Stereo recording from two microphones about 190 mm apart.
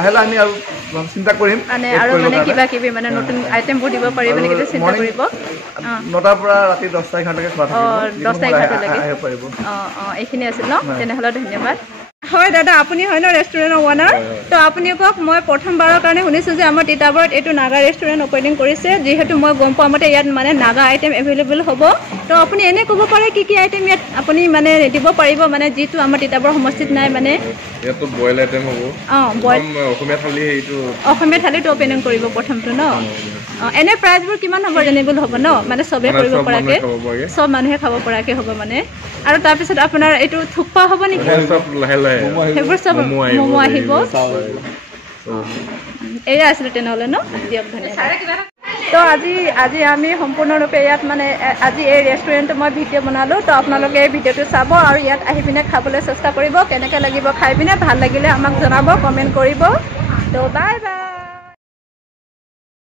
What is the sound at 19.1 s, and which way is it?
Speech, 55° right (ahead or behind).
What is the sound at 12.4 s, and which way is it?
A woman's voice, 50° right (ahead or behind).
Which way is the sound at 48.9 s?
10° right (ahead or behind).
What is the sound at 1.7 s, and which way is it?
Speech, centre (ahead or behind).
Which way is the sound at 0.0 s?
10° right (ahead or behind).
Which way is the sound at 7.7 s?
Centre (ahead or behind).